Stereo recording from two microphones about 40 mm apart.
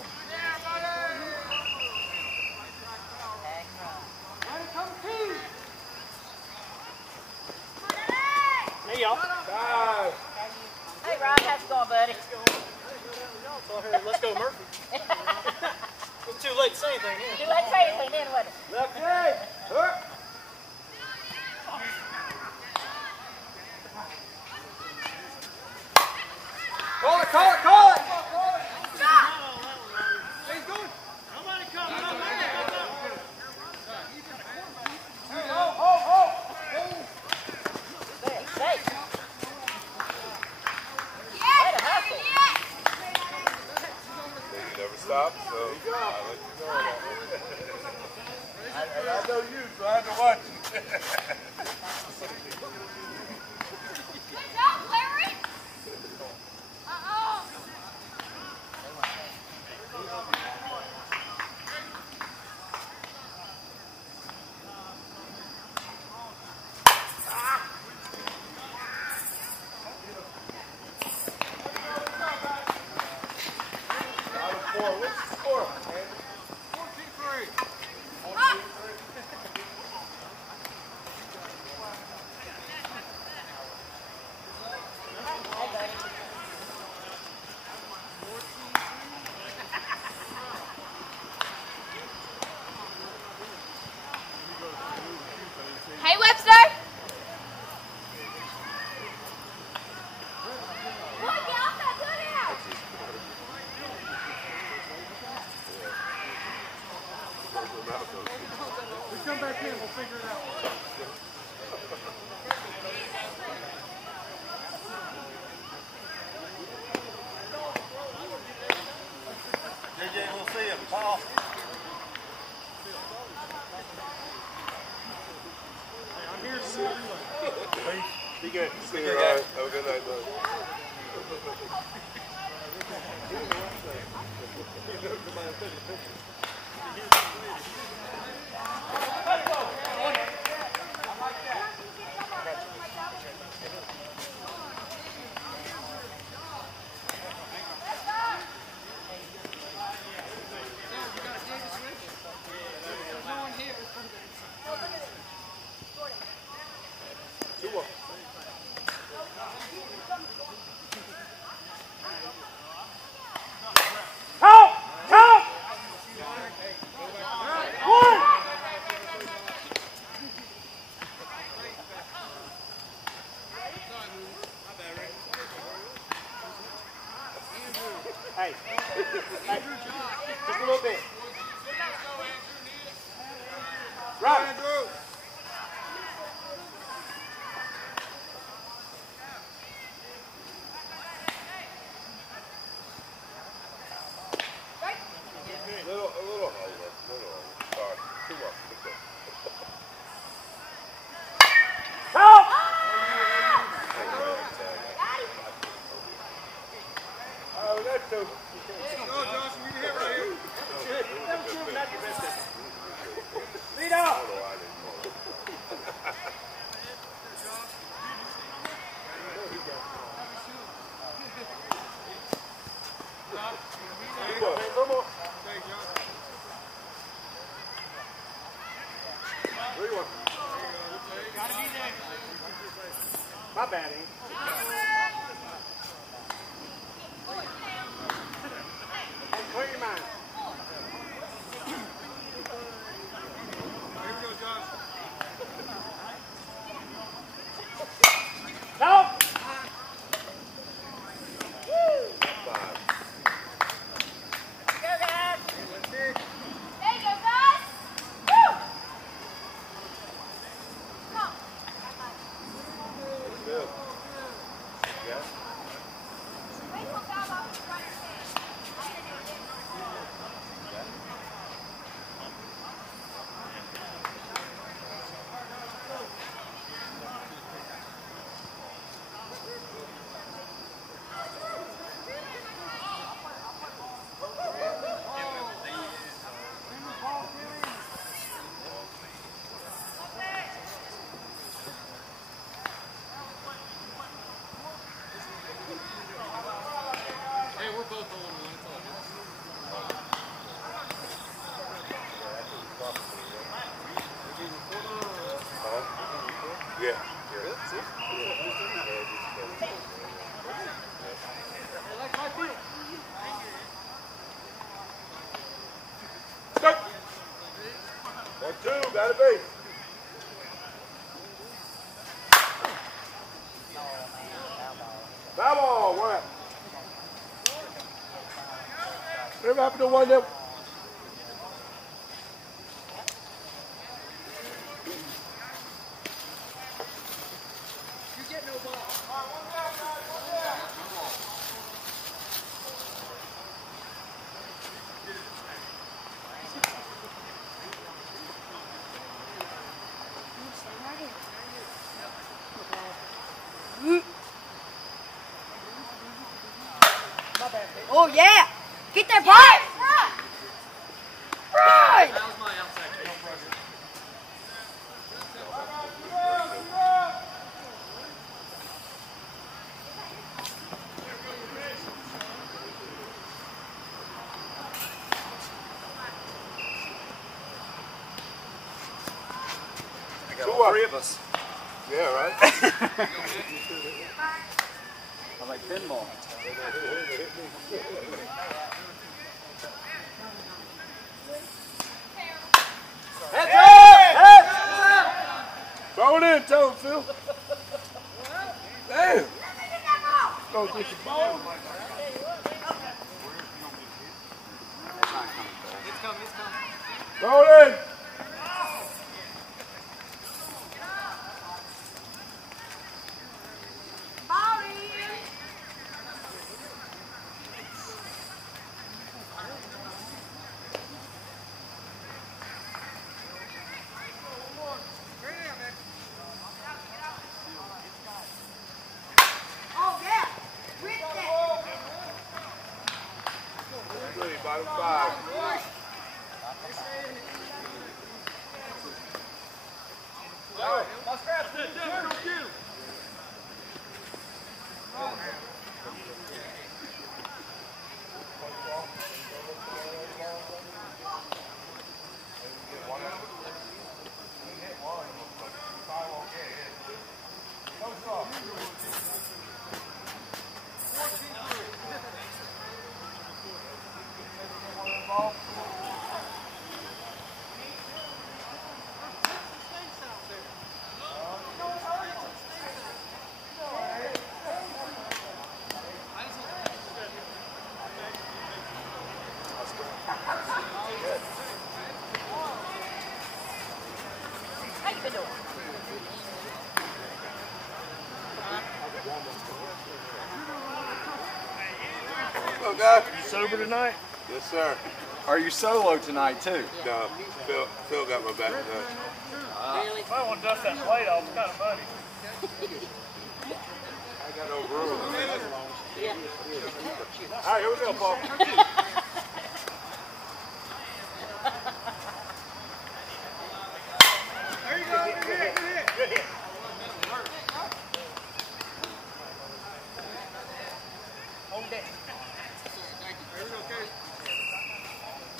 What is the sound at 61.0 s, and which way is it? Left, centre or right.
Insect, centre.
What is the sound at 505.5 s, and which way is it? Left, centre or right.
Speech, centre.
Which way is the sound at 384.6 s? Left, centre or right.
Centre.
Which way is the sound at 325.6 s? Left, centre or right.
Centre.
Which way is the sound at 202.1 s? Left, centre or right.
Centre.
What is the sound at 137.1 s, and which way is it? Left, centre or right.
Speech, centre.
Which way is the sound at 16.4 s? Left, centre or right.
Centre.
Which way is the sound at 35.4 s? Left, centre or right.
Centre.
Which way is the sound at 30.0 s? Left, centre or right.
Centre.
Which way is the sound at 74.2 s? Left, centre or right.
Centre.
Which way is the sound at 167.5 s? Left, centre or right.
Centre.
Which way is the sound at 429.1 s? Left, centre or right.
Centre.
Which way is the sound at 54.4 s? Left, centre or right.
Right.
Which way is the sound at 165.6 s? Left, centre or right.
Centre.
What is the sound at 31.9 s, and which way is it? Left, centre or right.
Chatter, centre.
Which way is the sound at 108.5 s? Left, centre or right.
Centre.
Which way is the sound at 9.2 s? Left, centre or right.
Centre.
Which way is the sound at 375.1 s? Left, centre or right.
Left.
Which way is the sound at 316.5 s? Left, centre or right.
Centre.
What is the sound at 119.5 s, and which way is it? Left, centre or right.
Basketball bounce, right.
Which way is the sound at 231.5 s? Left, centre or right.
Left.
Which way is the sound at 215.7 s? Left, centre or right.
Centre.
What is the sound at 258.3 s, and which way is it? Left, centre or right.
Chop, left.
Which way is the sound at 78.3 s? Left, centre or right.
Right.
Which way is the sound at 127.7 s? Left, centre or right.
Left.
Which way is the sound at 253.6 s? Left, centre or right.
Left.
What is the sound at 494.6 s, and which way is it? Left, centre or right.
Speech, centre.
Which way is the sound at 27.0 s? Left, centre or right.
Centre.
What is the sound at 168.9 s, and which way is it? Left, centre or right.
Run, centre.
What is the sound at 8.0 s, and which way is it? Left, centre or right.
Chop, centre.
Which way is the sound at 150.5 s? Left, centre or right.
Left.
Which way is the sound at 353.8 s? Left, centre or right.
Right.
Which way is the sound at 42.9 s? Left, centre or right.
Left.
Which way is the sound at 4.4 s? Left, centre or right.
Centre.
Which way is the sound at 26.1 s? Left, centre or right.
Left.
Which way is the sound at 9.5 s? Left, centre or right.
Centre.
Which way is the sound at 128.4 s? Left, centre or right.
Centre.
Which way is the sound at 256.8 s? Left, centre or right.
Left.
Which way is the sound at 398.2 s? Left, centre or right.
Centre.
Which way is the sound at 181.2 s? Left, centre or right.
Left.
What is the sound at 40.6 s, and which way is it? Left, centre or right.
Children playing, centre.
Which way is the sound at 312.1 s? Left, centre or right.
Left.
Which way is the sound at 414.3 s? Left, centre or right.
Right.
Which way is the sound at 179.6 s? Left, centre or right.
Centre.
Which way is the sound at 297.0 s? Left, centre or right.
Centre.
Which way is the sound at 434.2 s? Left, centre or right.
Centre.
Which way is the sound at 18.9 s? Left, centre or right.
Centre.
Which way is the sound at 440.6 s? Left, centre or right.
Centre.